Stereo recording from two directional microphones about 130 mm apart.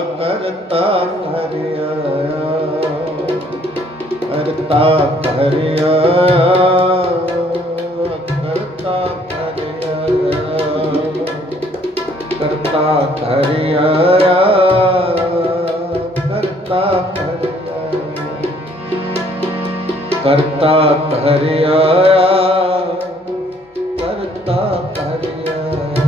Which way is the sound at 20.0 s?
45° right (ahead or behind).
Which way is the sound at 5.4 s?
45° right (ahead or behind).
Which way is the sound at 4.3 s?
45° right (ahead or behind).